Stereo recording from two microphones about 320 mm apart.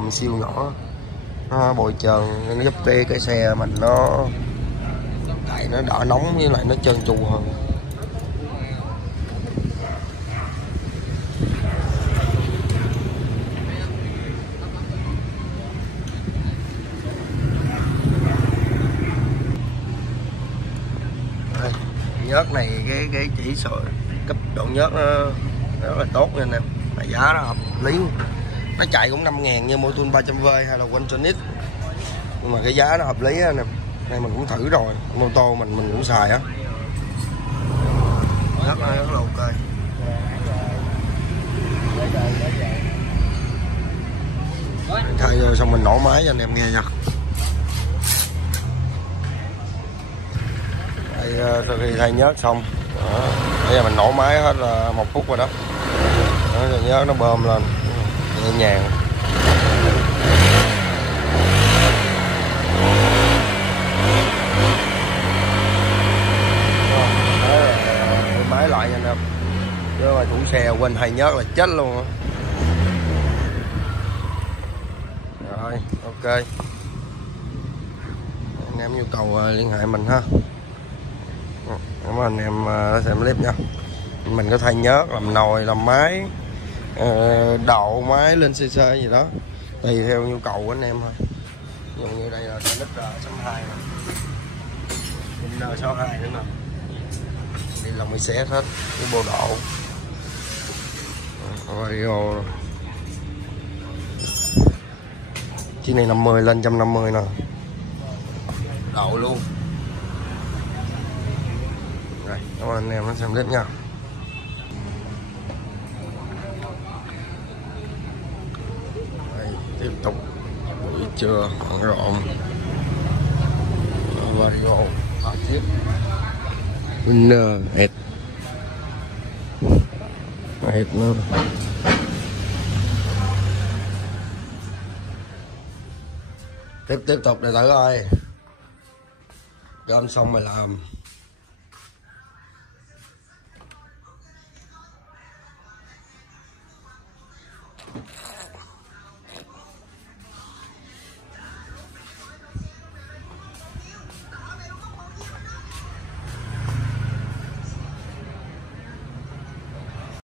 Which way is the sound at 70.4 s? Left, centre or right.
Centre.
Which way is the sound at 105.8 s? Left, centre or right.
Centre.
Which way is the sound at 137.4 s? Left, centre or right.
Centre.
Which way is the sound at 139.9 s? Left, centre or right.
Left.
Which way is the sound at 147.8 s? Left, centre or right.
Centre.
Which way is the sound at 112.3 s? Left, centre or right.
Centre.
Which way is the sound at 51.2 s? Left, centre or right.
Centre.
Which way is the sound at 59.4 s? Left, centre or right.
Centre.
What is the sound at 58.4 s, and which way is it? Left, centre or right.
Speech, centre.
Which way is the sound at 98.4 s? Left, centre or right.
Centre.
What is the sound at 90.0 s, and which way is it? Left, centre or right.
Speech, centre.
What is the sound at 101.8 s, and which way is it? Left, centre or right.
Speech, centre.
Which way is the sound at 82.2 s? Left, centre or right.
Centre.